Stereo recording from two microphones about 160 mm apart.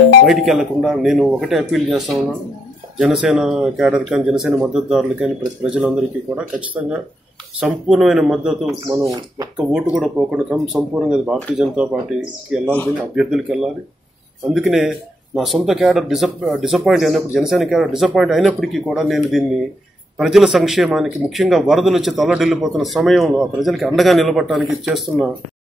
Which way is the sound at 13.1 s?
5° right (ahead or behind).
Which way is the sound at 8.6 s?
20° right (ahead or behind).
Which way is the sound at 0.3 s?
Centre (ahead or behind).